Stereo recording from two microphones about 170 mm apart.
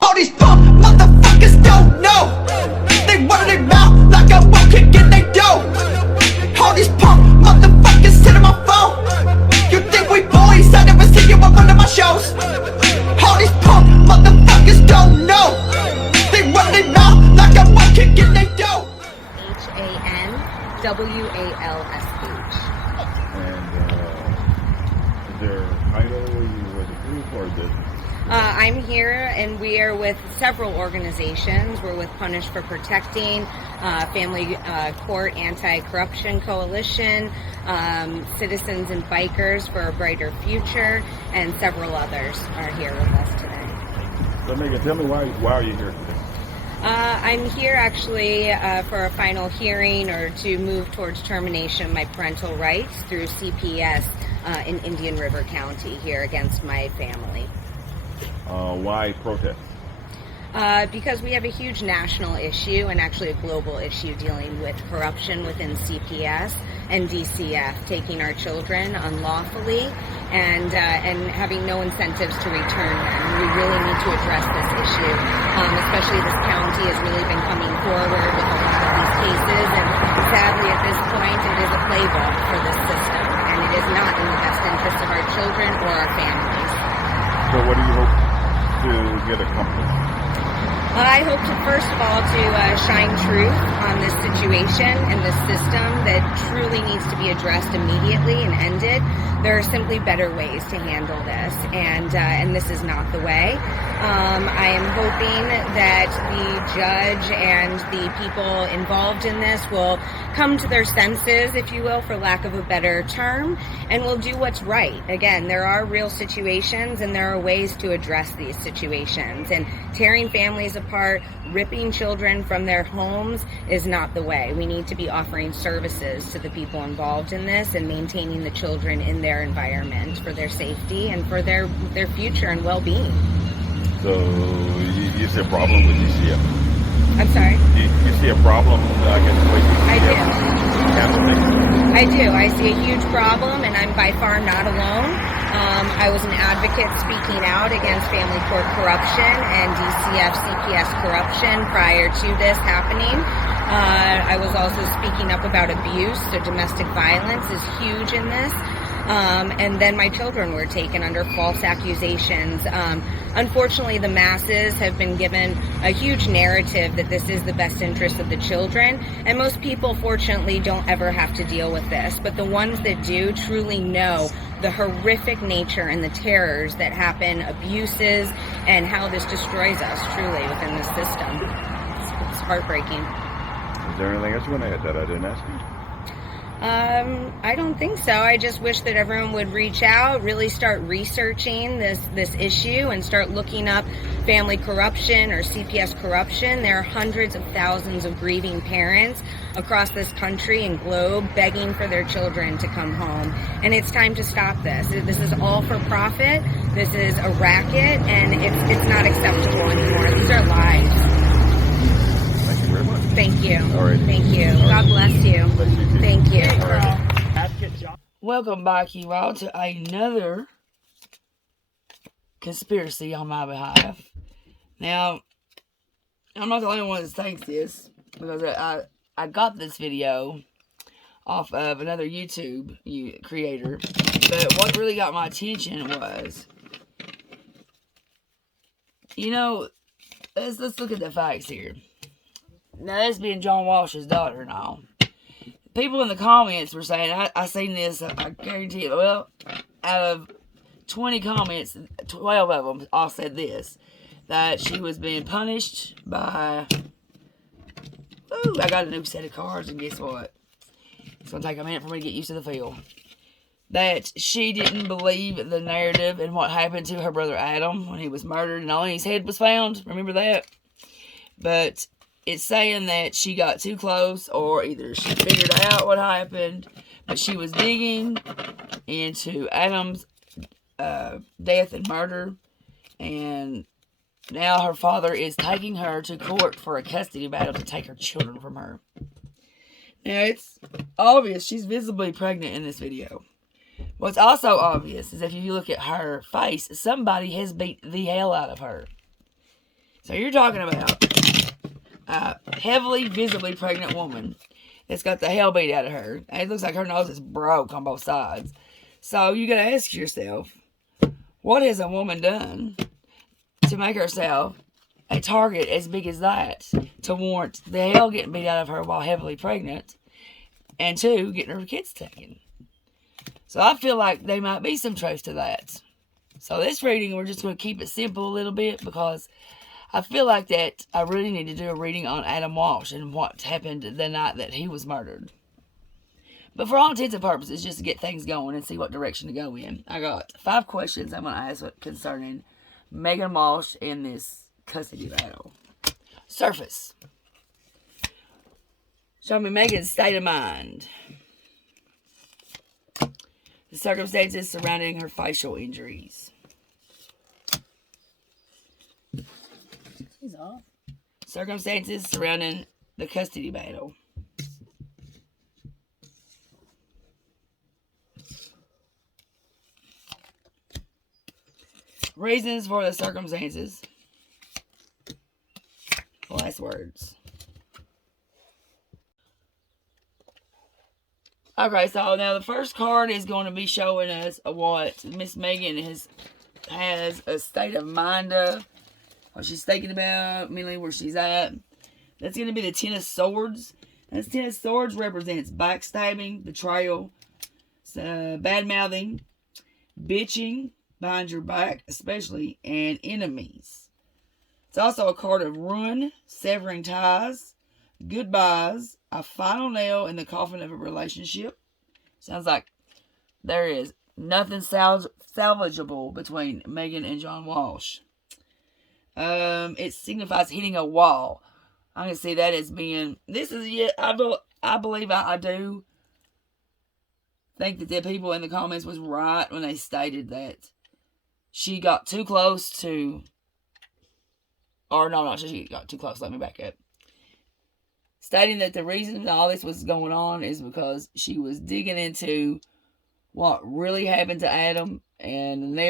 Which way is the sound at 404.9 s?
Centre (ahead or behind).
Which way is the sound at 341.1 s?
20° left (ahead or behind).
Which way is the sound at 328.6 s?
Centre (ahead or behind).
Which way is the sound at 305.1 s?
Centre (ahead or behind).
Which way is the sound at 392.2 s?
Centre (ahead or behind).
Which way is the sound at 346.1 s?
Centre (ahead or behind).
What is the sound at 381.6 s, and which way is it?
Speech, 5° left (ahead or behind).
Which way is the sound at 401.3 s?
Centre (ahead or behind).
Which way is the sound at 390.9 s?
10° right (ahead or behind).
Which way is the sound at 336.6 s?
Centre (ahead or behind).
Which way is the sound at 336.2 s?
10° right (ahead or behind).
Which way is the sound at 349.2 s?
15° right (ahead or behind).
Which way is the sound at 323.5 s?
Centre (ahead or behind).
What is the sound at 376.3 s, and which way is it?
Speech, 5° right (ahead or behind).